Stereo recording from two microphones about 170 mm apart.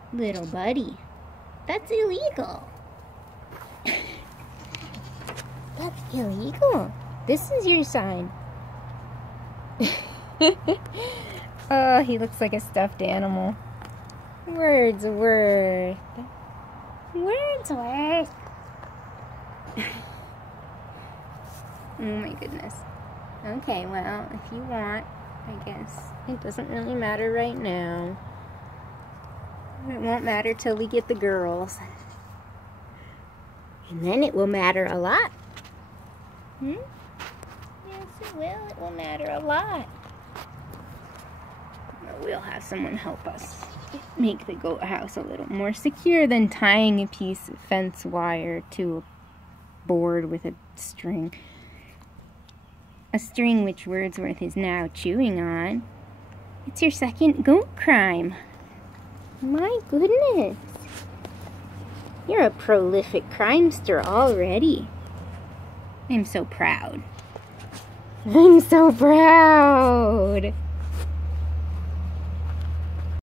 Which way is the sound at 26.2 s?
25° left (ahead or behind).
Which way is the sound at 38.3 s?
40° left (ahead or behind).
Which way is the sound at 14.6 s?
25° left (ahead or behind).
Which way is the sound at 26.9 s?
15° left (ahead or behind).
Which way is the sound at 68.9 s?
5° left (ahead or behind).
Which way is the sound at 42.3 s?
10° right (ahead or behind).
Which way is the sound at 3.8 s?
30° left (ahead or behind).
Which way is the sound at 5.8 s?
20° left (ahead or behind).